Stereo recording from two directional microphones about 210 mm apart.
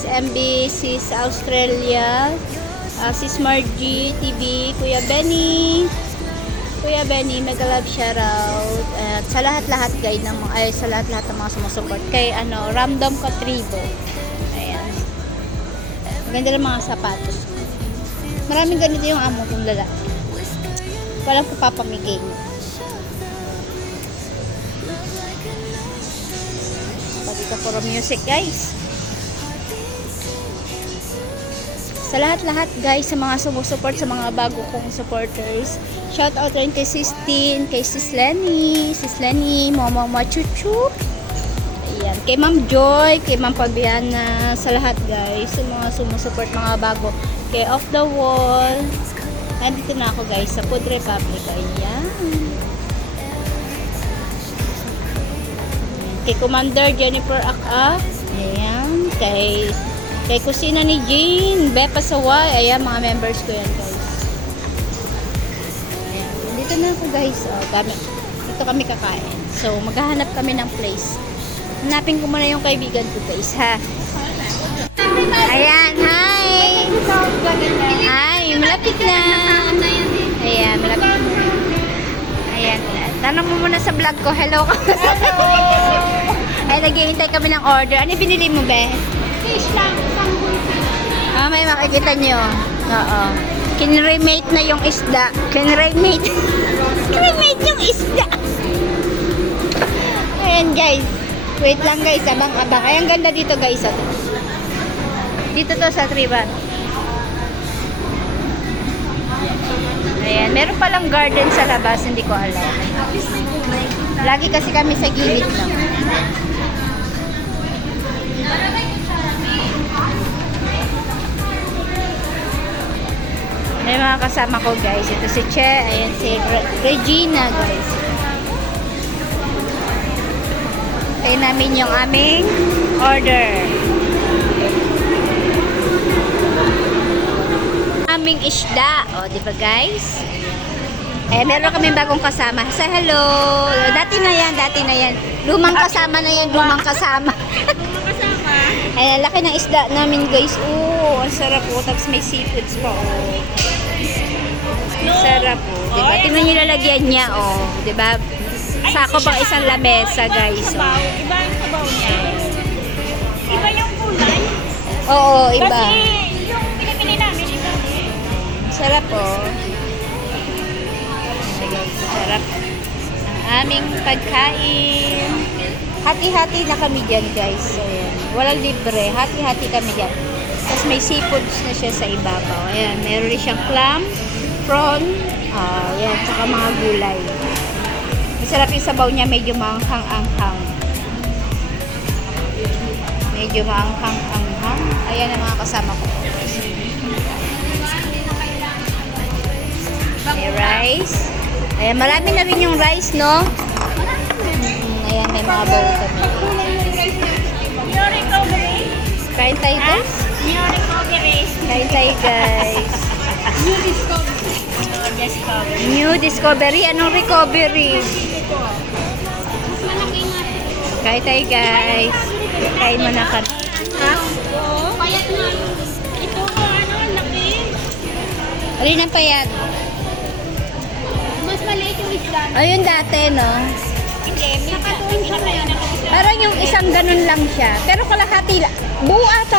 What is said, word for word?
M B, sis Australia, uh, sis Margie T V, Kuya Benny, Kuya Benny, mega love shoutout. At sa lahat-lahat guys ng mga ay sa lahat-lahat ng mga sumusupport kay ano, Ramdam Katribo. Ayan. Maganda lang mga sapatos. Maraming ganito yung amo kong lalaki. Walang papamigay niya. Pagka for music guys. Sa lahat-lahat guys, sa mga sumusupport, sa mga bago kong supporters, shout out rin kay Sis Tin, kay Sis Lenny, Sis Lenny, Mama Machuchu, ayan, kay Ma'am Joy, kay Ma'am Fabiana, sa lahat guys, sa mga sumusupport, mga bago, kay Off the Wall, nandito na ako guys, sa Food Republic, ayan, kay Commander Jennifer Aka, ayan, kay Kay kusina ni Jane, Bepa Saway. Ayan, mga members ko yan, guys. Ayan. Dito na ako, guys. Oh, kami, dito kami kakain. So, maghahanap kami ng place. Hanapin ko muna yung kaibigan ko, guys, ha? Ayan, hi! Hi, malapit na. Ayan, malapit na. Ayan. Tanong mo muna sa vlog ko. Hello ka. Ay, naghihintay kami ng order. Ano binili mo, be? Fish lang, sanghul fish. Ah, may makikita nyo. Oo. Kinremate na yung isda. Kinremate. Kinremate yung isda. Ayan, guys. Wait lang, guys. Abang-abang. Ay, ang ganda dito, guys. Oh. Dito to sa Triban. Ayan. Meron palang garden sa labas. Hindi ko alam. Lagi kasi kami sa gilid lang. May mga kasama ko guys. Ito si Che. Ayan si Re Regina guys. Tayo namin yung aming order. Aming isda. O, diba guys? Eh, meron kami bagong kasama. Sa hello. Dati na yan, dati na yan. Lumang kasama na yan, lumang kasama. Lumang kasama. Ayan, laki ng isda namin guys. Oo, ang sarap po. Tapos may seafoods pa. Oh. Ang sarap po. Diba? Tingnan nyo lalagyan niya. Oh. Diba? Sako pang isang lamesa guys. Oh. Iba yung sabaw niya. Iba yung kulay. Oo, iba. Kasi yung pinipili namin, iba. Sarap po. Sarap ang aming pagkain. Hati-hati na kami dyan guys. So, ayan. Walang libre. Hati-hati kami dyan. Tapos may seafoods na siya sa ibabaw. Ayan. Meron rin siyang clam, prawn, uh, ayan, tsaka mga gulay. Masarap yung sabaw niya. Medyo maanghang-anghang. Medyo maanghang-anghang. Ayan ang mga kasama ko. May rice. Ayan, marami na rin yung rice, no? Mm, ayan, may mga bowl kami. Kain tayo, guys? Kain tayo, guys. New discovery. New discovery? Anong recovery? Kain tayo, guys. Kain mo na kami. Ha? Payat na. Ito ko, ano, laki. Alin ang payat? Maliit yung isla. Ayun dati, no? Hindi, nakatuwing siya kayo. Parang yung isang ganun lang siya. Pero kalahati lang. Buo ata.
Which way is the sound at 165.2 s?
20° left (ahead or behind).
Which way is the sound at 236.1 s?
55° left (ahead or behind).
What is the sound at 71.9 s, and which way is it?
Speech, 10° left (ahead or behind).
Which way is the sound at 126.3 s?
30° left (ahead or behind).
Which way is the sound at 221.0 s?
5° left (ahead or behind).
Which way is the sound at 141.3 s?
10° left (ahead or behind).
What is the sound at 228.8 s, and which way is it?
A woman's voice, 30° left (ahead or behind).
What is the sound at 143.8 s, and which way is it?
A woman's voice, 5° left (ahead or behind).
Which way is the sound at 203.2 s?
Centre (ahead or behind).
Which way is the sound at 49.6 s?
30° left (ahead or behind).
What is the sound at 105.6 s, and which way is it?
A woman's voice, 15° left (ahead or behind).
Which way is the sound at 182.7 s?
Centre (ahead or behind).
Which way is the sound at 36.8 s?
15° left (ahead or behind).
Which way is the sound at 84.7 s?
30° left (ahead or behind).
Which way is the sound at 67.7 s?
30° left (ahead or behind).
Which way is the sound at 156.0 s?
20° left (ahead or behind).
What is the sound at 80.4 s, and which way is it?
A child's voice, 25° left (ahead or behind).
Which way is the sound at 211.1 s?
20° left (ahead or behind).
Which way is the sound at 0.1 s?
20° left (ahead or behind).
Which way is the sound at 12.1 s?
5° left (ahead or behind).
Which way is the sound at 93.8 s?
20° left (ahead or behind).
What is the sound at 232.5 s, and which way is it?
Speech, 55° left (ahead or behind).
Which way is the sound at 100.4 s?
30° left (ahead or behind).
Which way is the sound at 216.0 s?
15° left (ahead or behind).